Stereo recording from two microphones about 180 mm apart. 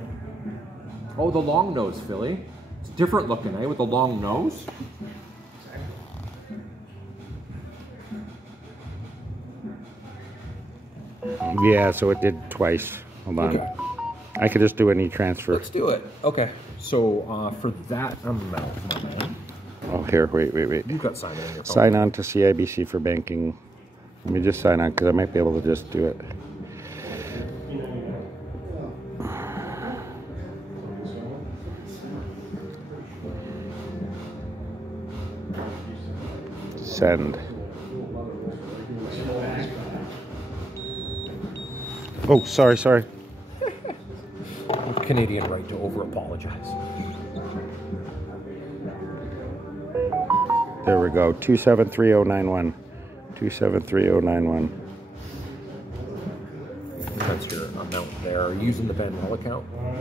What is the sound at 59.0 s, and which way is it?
A man's voice, 25° left (ahead or behind).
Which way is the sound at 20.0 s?
15° right (ahead or behind).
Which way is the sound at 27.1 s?
15° right (ahead or behind).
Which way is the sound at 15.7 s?
30° left (ahead or behind).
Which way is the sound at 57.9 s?
30° left (ahead or behind).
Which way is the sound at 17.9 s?
10° left (ahead or behind).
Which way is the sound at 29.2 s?
15° right (ahead or behind).